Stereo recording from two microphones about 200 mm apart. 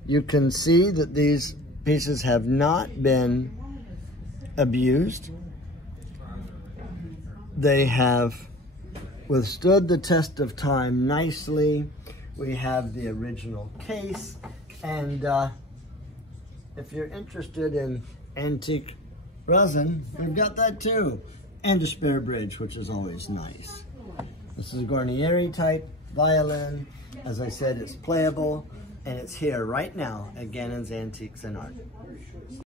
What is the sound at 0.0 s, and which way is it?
Speech, 20° left (ahead or behind).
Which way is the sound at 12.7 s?
Centre (ahead or behind).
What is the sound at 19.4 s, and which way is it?
A man's voice, 40° left (ahead or behind).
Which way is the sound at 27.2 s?
20° left (ahead or behind).